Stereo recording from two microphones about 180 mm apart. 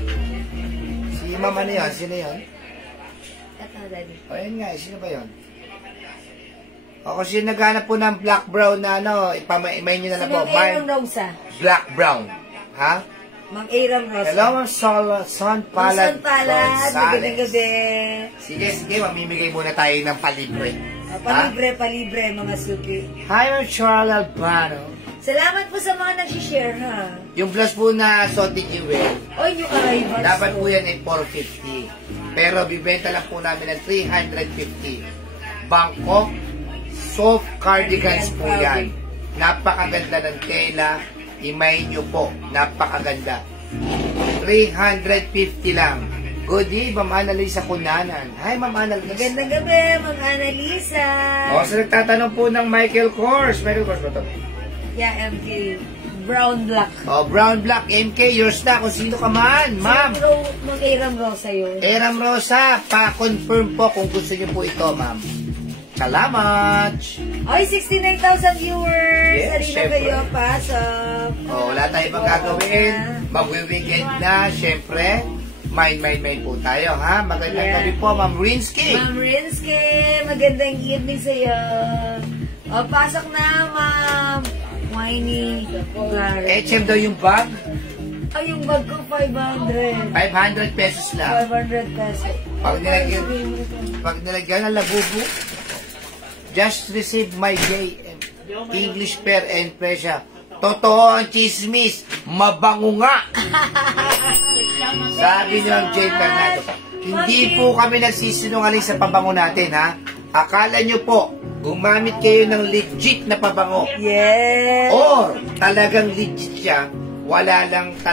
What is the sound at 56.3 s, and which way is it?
A man's voice, 25° right (ahead or behind).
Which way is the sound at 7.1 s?
15° right (ahead or behind).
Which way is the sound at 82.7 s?
20° right (ahead or behind).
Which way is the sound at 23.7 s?
20° right (ahead or behind).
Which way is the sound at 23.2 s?
15° right (ahead or behind).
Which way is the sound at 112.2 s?
15° right (ahead or behind).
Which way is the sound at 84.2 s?
20° right (ahead or behind).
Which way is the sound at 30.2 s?
20° right (ahead or behind).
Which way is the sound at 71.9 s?
15° right (ahead or behind).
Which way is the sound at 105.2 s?
20° right (ahead or behind).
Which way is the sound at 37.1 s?
20° right (ahead or behind).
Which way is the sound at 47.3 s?
15° right (ahead or behind).